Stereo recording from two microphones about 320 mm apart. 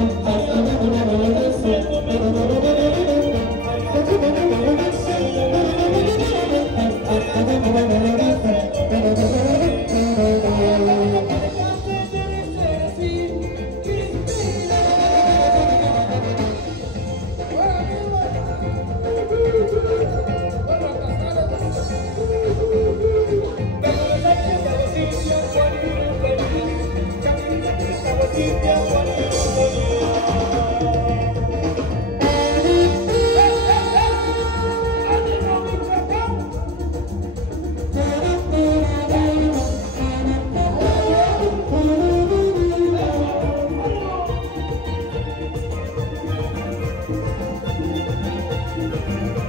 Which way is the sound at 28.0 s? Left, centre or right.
Right.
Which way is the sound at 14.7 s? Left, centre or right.
Right.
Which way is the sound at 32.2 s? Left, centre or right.
Right.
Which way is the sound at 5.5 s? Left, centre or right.
Right.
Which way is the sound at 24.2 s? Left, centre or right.
Right.